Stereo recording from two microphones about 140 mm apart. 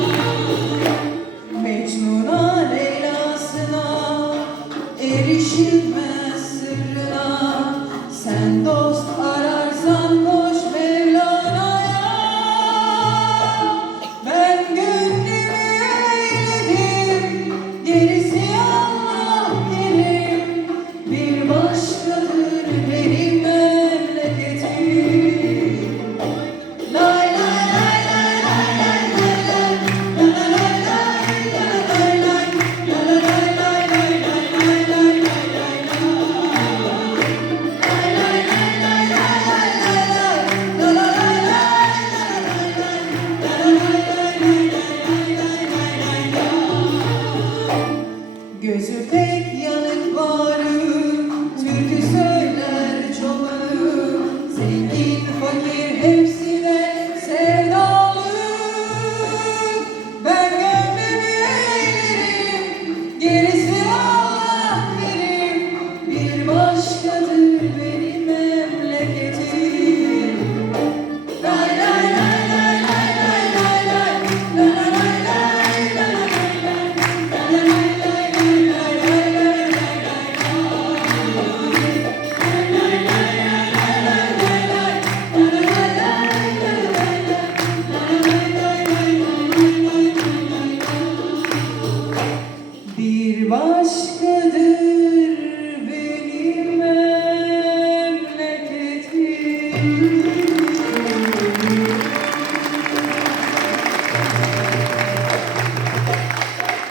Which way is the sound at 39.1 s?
25° left (ahead or behind).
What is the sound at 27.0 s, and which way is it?
Music, 25° left (ahead or behind).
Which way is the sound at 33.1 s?
25° left (ahead or behind).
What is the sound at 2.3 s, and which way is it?
Music, 20° left (ahead or behind).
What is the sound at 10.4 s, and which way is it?
Music, 25° left (ahead or behind).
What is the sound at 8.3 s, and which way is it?
Music, 25° left (ahead or behind).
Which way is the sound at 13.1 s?
25° left (ahead or behind).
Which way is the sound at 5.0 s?
20° left (ahead or behind).